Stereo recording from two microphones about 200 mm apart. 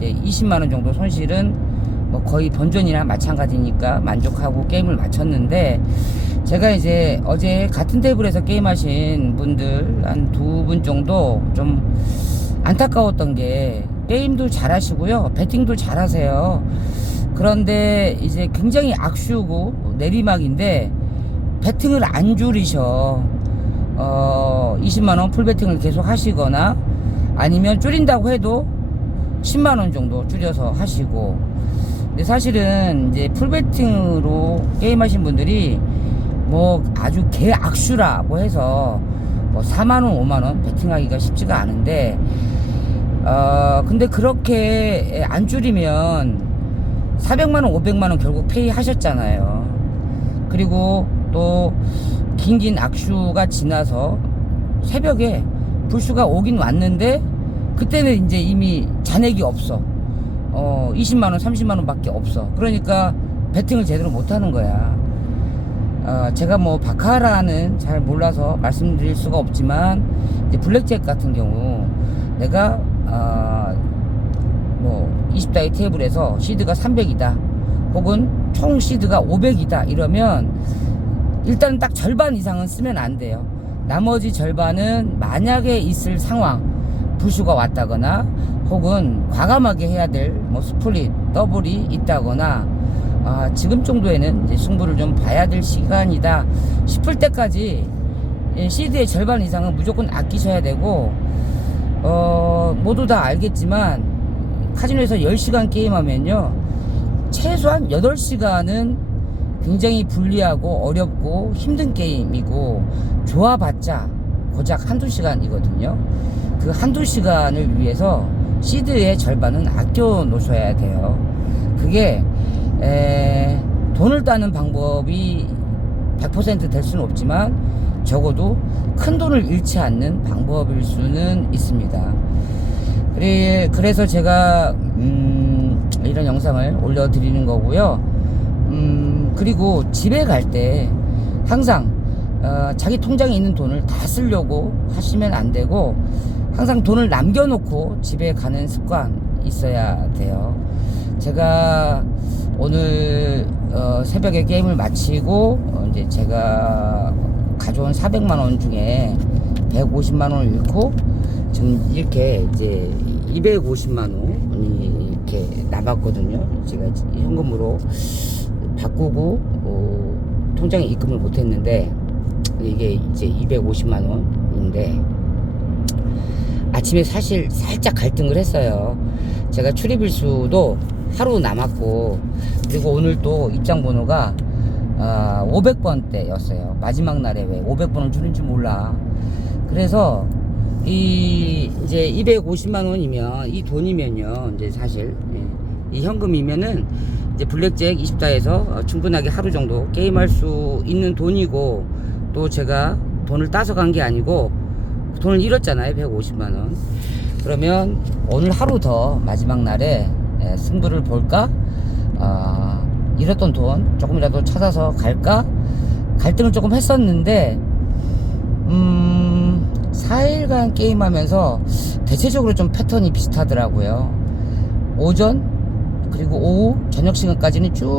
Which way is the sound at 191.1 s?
5° left (ahead or behind).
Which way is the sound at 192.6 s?
15° left (ahead or behind).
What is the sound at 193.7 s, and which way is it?
Speech, 15° right (ahead or behind).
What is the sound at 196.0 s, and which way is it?
Speech, 15° right (ahead or behind).